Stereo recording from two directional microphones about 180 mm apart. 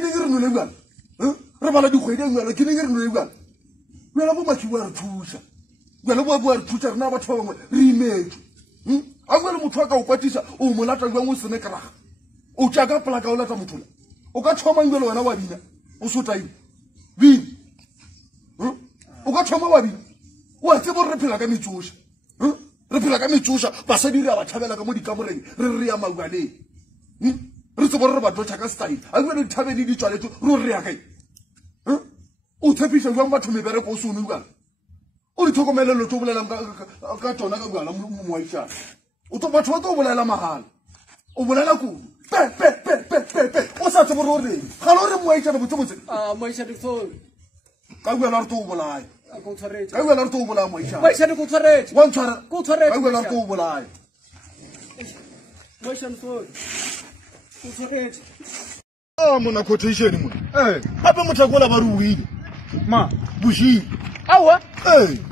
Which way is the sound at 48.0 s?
Centre (ahead or behind).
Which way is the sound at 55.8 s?
10° left (ahead or behind).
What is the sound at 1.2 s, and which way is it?
Speech, 10° right (ahead or behind).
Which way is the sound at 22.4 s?
10° right (ahead or behind).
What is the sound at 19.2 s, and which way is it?
Speech, 5° right (ahead or behind).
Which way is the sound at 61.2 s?
45° left (ahead or behind).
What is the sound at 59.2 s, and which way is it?
Speech, 20° left (ahead or behind).